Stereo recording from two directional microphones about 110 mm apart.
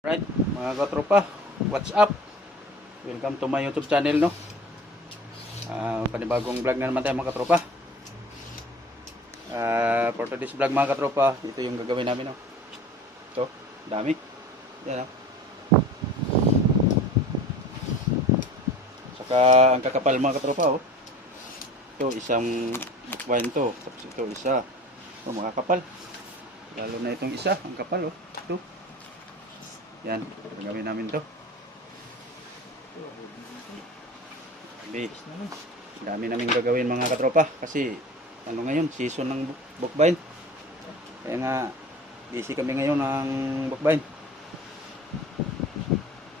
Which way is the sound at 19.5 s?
90° right.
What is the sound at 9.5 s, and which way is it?
Speech, 25° right (ahead or behind).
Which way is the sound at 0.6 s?
10° right (ahead or behind).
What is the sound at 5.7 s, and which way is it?
Speech, 15° right (ahead or behind).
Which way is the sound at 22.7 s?
20° left (ahead or behind).